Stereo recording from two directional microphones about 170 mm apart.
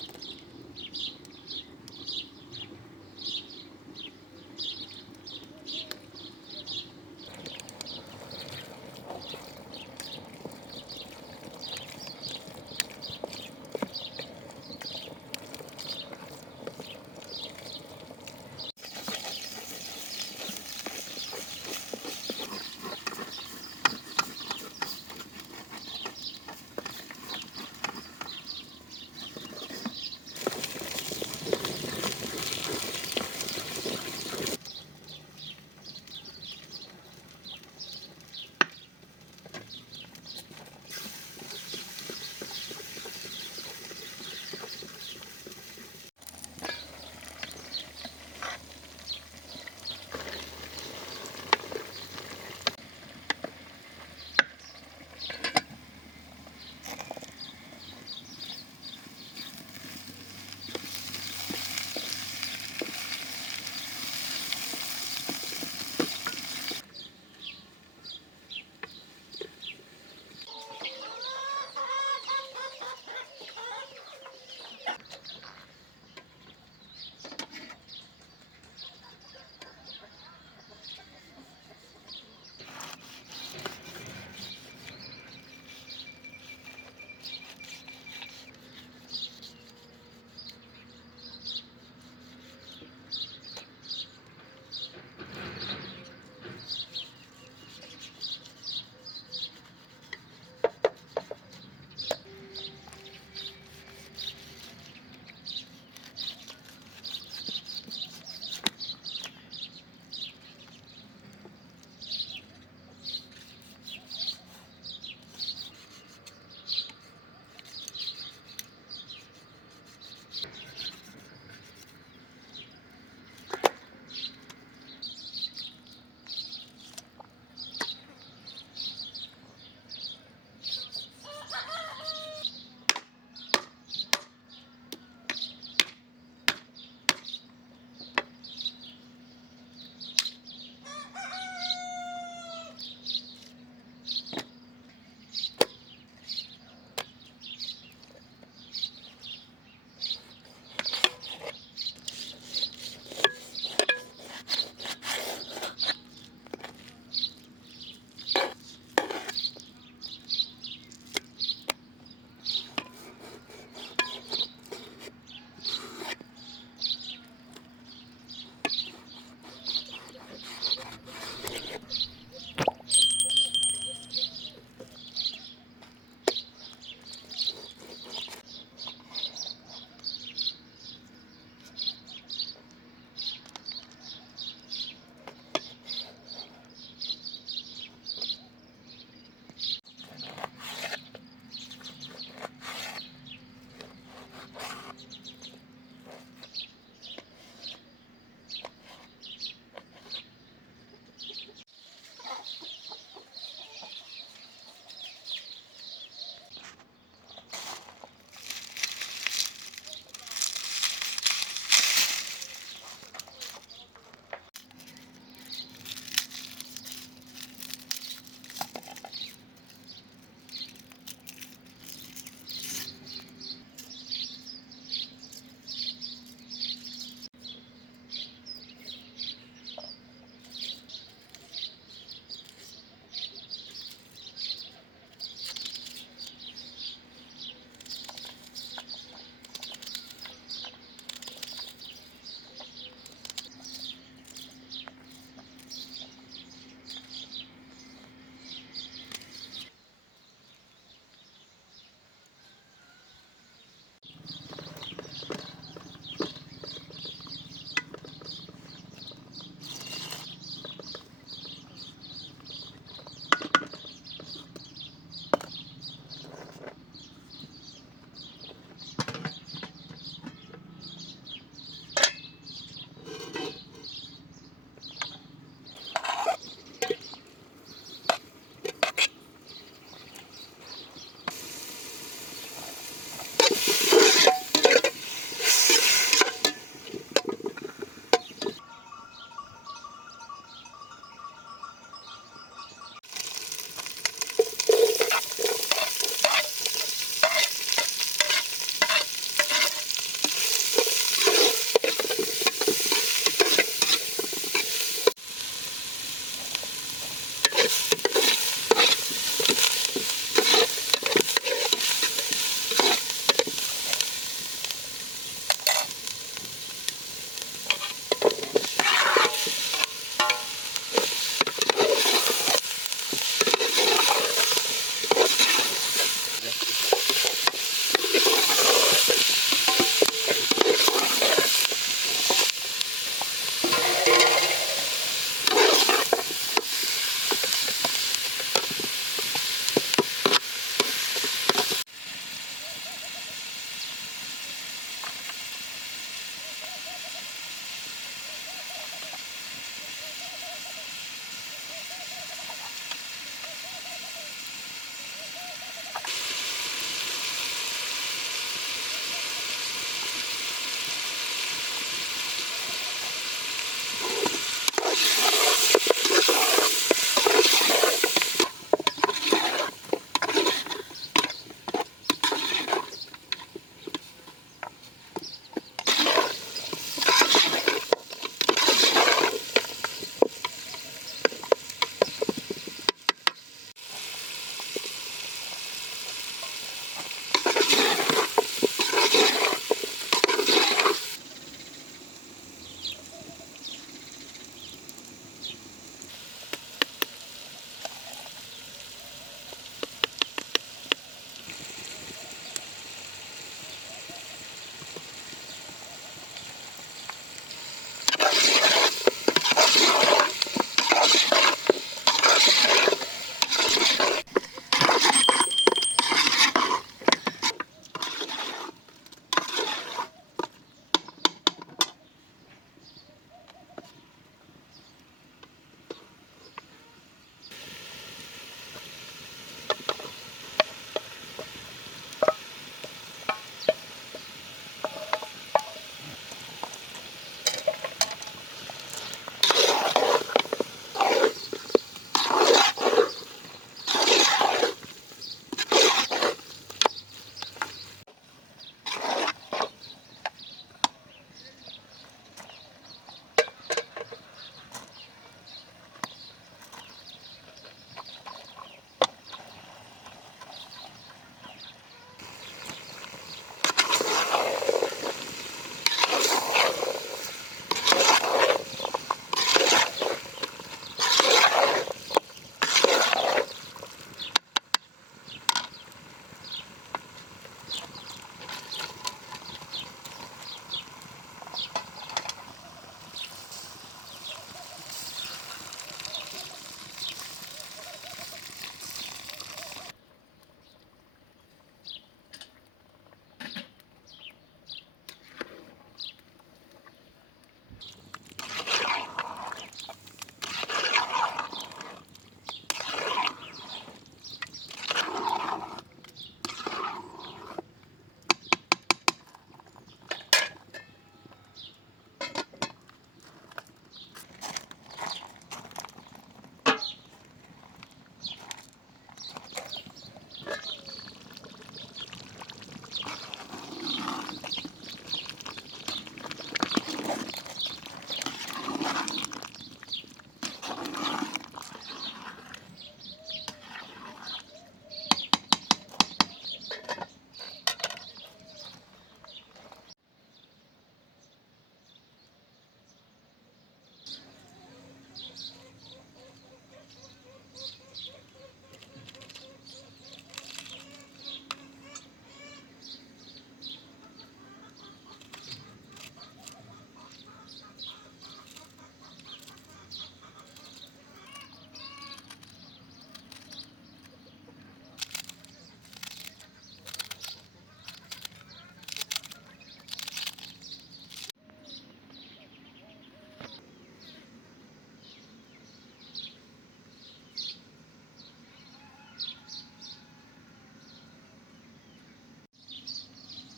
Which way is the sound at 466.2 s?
25° left (ahead or behind).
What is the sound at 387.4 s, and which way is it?
Stir, 10° left (ahead or behind).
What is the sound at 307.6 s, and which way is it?
Stir, 5° left (ahead or behind).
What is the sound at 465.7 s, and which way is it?
Stir, 5° left (ahead or behind).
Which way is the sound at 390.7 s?
10° left (ahead or behind).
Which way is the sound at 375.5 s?
15° left (ahead or behind).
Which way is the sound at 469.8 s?
5° left (ahead or behind).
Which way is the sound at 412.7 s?
5° left (ahead or behind).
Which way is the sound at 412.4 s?
30° left (ahead or behind).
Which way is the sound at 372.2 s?
15° left (ahead or behind).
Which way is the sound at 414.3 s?
5° left (ahead or behind).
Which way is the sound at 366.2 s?
10° left (ahead or behind).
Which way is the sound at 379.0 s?
10° left (ahead or behind).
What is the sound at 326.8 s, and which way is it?
Stir, 10° left (ahead or behind).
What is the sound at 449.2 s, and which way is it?
Filing, 5° left (ahead or behind).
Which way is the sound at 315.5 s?
60° right (ahead or behind).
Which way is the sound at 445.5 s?
15° left (ahead or behind).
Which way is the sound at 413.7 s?
25° left (ahead or behind).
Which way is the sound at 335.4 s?
Centre (ahead or behind).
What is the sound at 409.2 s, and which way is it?
Wood, 40° left (ahead or behind).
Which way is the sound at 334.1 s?
50° right (ahead or behind).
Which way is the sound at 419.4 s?
10° left (ahead or behind).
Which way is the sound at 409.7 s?
20° left (ahead or behind).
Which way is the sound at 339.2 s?
10° left (ahead or behind).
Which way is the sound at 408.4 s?
25° left (ahead or behind).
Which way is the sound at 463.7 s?
20° left (ahead or behind).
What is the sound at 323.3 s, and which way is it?
Stir, 10° left (ahead or behind).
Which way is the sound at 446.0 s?
Centre (ahead or behind).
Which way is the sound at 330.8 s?
15° left (ahead or behind).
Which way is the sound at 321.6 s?
5° left (ahead or behind).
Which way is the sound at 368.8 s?
10° left (ahead or behind).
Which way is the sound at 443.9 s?
15° left (ahead or behind).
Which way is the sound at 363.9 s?
Centre (ahead or behind).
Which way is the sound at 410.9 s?
20° left (ahead or behind).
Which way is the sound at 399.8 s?
5° left (ahead or behind).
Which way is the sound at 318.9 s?
10° right (ahead or behind).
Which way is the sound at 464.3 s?
10° left (ahead or behind).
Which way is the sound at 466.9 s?
20° left (ahead or behind).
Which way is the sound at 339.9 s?
5° right (ahead or behind).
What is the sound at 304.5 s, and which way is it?
Stir, 5° left (ahead or behind).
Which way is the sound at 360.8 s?
Centre (ahead or behind).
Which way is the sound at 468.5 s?
10° left (ahead or behind).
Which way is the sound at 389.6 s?
5° left (ahead or behind).